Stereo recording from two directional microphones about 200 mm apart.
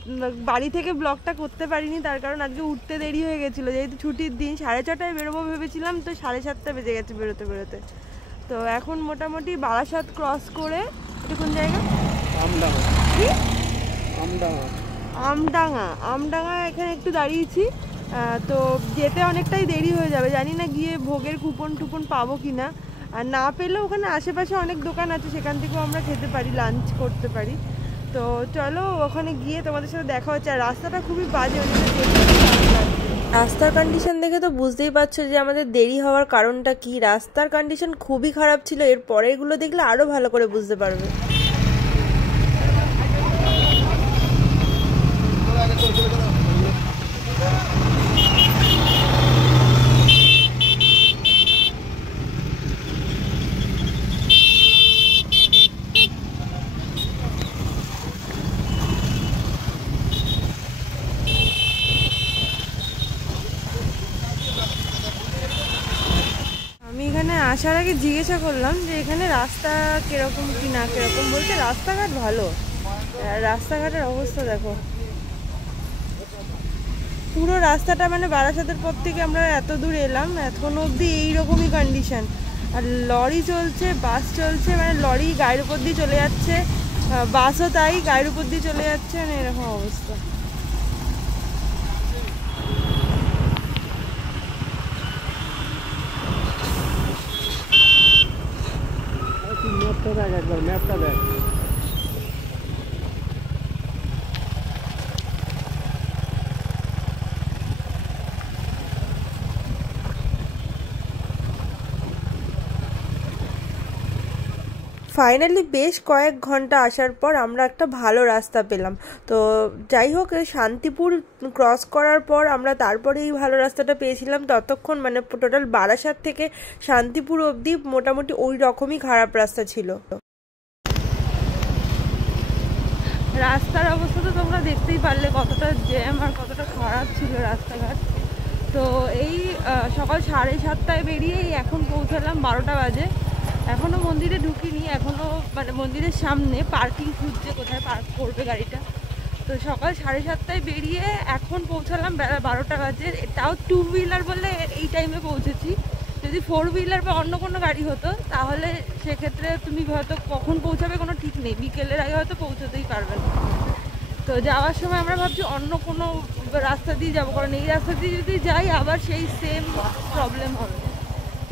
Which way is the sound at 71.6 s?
Centre (ahead or behind).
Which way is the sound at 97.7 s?
5° left (ahead or behind).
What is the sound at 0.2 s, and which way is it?
Speech, centre (ahead or behind).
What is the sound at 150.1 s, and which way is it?
Speech, centre (ahead or behind).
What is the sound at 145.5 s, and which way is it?
Speech, centre (ahead or behind).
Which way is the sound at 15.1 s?
5° right (ahead or behind).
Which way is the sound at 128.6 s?
10° left (ahead or behind).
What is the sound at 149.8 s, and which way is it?
Speech, centre (ahead or behind).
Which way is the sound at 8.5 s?
Centre (ahead or behind).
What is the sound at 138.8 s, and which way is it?
Speech, centre (ahead or behind).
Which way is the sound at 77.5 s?
5° left (ahead or behind).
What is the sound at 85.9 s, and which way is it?
Speech, centre (ahead or behind).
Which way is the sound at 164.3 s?
Centre (ahead or behind).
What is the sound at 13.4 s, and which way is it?
Vehicle, 30° right (ahead or behind).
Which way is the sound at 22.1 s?
Centre (ahead or behind).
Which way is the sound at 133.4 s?
Centre (ahead or behind).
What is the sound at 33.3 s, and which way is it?
Speech, 20° left (ahead or behind).